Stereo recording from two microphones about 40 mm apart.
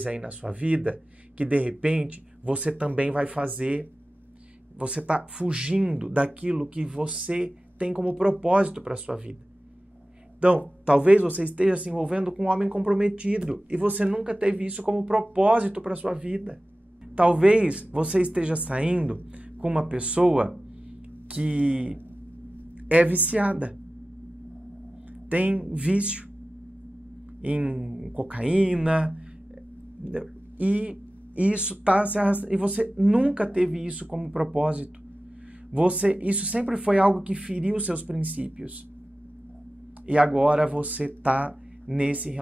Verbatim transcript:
aí na sua vida que de repente você também vai fazer, você está fugindo daquilo que você tem como propósito para a sua vida. Então, talvez você esteja se envolvendo com um homem comprometido e você nunca teve isso como propósito para a sua vida. Talvez você esteja saindo com uma pessoa que é viciada, tem vício em cocaína e isso tá se arrastando, e você nunca teve isso como propósito. Você, isso sempre foi algo que feriu seus princípios. E agora você está nesse relacionamento.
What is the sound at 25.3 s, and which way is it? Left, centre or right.
Speech, right.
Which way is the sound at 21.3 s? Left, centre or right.
Right.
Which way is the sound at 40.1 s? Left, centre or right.
Right.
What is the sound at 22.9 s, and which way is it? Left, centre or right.
Speech, right.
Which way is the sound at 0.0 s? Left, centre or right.
Right.